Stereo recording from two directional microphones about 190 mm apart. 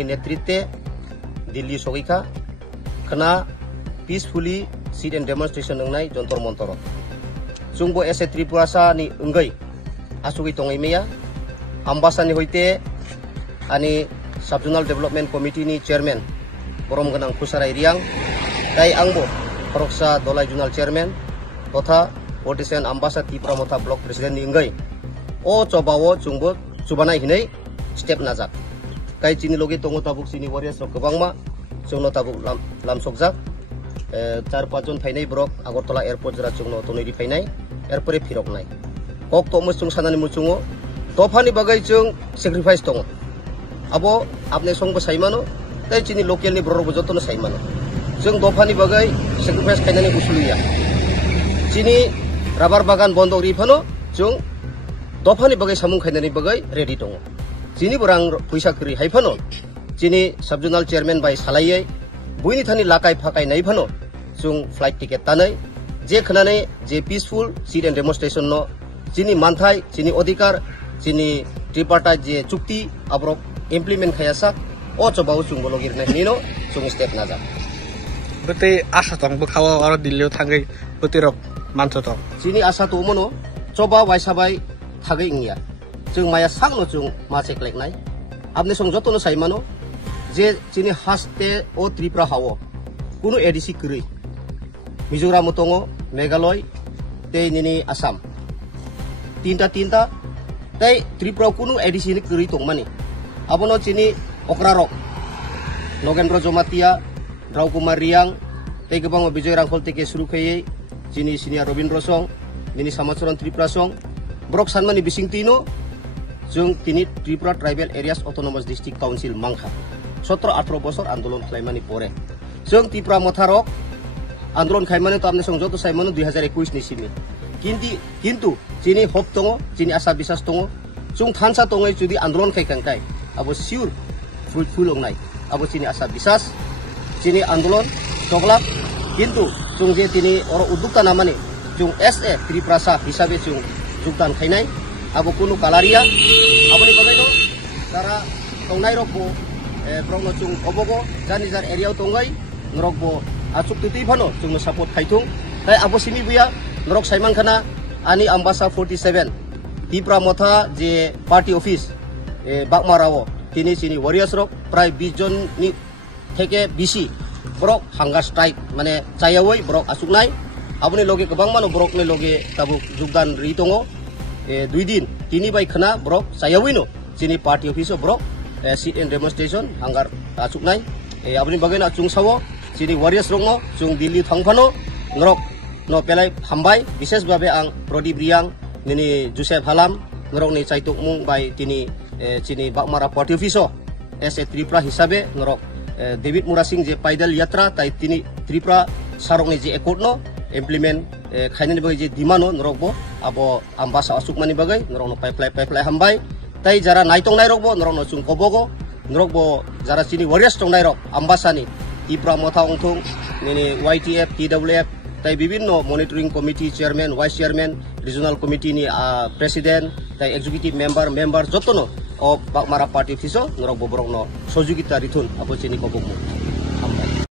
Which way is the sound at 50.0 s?
50° left (ahead or behind).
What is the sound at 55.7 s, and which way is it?
Speech, centre (ahead or behind).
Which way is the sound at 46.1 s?
30° left (ahead or behind).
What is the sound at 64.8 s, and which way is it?
Speech, centre (ahead or behind).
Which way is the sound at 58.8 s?
Centre (ahead or behind).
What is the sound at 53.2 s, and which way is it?
Speech, centre (ahead or behind).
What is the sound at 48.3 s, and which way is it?
Speech, 35° left (ahead or behind).